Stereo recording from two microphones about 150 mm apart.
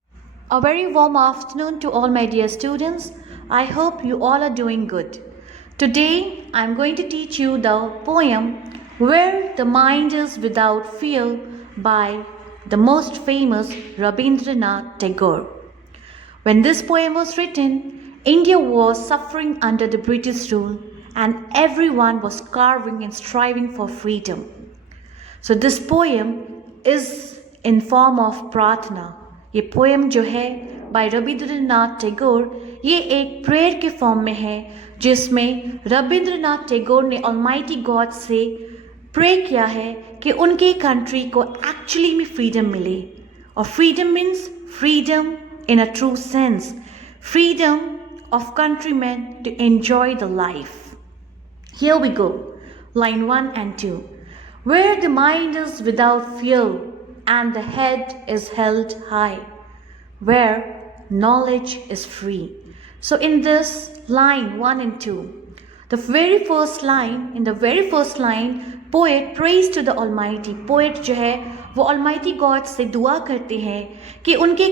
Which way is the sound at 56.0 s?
35° right (ahead or behind).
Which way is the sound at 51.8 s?
30° right (ahead or behind).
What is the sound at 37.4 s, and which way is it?
A woman's voice, 40° right (ahead or behind).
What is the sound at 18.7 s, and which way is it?
A woman's voice, 45° right (ahead or behind).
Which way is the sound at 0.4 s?
55° right (ahead or behind).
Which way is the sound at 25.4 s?
45° right (ahead or behind).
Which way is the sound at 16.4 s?
40° right (ahead or behind).